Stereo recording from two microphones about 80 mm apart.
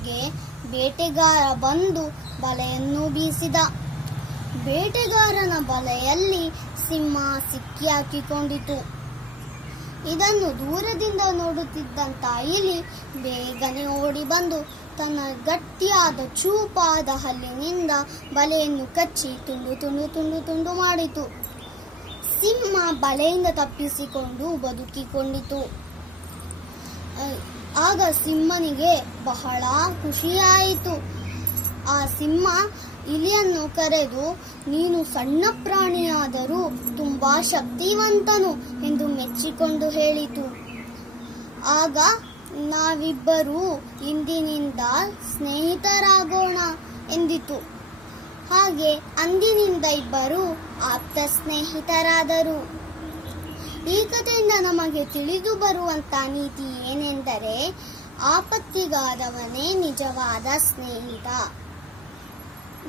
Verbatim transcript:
ಬೇಟೆಗಾರ ಬಂದು ಬಲೆಯನ್ನು ಬೀಸಿದ. ಬೇಟೆಗಾರನ ಬಲೆಯಲ್ಲಿ ಸಿಂಹ ಸಿಕ್ಕಿ ಹಾಕಿಕೊಂಡಿತು. ಇದನ್ನು ದೂರದಿಂದ ನೋಡುತ್ತಿದ್ದಂತ ಇಲಿ ಬೇಗನೆ ಓಡಿ ಬಂದು ತನ್ನ ಗಟ್ಟಿಯಾದ ಚೂಪಾದ ಹಲ್ಲಿನಿಂದ ಬಲೆಯನ್ನು ಕಚ್ಚಿ ತುಂಡು ತುಂಡು ತುಂಡು ತುಂಡು ಮಾಡಿತು. ಸಿಂಹ ಬಲೆಯಿಂದ ತಪ್ಪಿಸಿಕೊಂಡು ಬದುಕಿಕೊಂಡಿತು. ಆಗ ಸಿಂಹನಿಗೆ ಬಹಳ ಖುಷಿಯಾಯಿತು. ಆ ಸಿಂಹ ಇಲಿಯನ್ನು ಕರೆದು, ನೀನು ಸಣ್ಣ ಪ್ರಾಣಿಯಾದರೂ ತುಂಬಾ ಶಕ್ತಿವಂತನು ಎಂದು ಮೆಚ್ಚಿಕೊಂಡು ಹೇಳಿತು. ಆಗ ನಾವಿಬ್ಬರೂ ಇಂದಿನಿಂದ ಸ್ನೇಹಿತರಾಗೋಣ ಎಂದಿತು. ಹಾಗೆ ಅಂದಿನಿಂದ ಇಬ್ಬರು ಆಪ್ತ ಸ್ನೇಹಿತರಾದರು. ಈ ಕಥೆಯಿಂದ ನಮಗೆ ತಿಳಿದು ಬರುವಂತ ನೀತಿ ಏನೆಂದರೆ, ಆಪತ್ತಿಗಾದವನೇ ನಿಜವಾದ ಸ್ನೇಹಿತ.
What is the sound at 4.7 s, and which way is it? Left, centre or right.
A child's voice, right.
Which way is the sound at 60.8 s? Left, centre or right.
Right.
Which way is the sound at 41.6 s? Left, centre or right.
Right.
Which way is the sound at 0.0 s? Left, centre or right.
Right.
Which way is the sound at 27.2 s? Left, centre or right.
Right.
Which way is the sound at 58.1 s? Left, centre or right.
Right.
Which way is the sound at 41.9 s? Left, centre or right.
Right.